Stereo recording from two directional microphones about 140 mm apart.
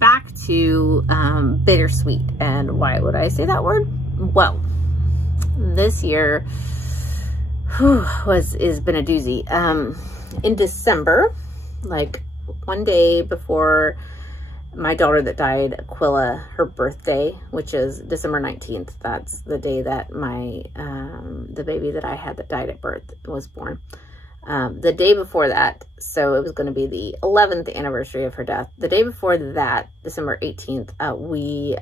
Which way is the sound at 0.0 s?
15° left (ahead or behind).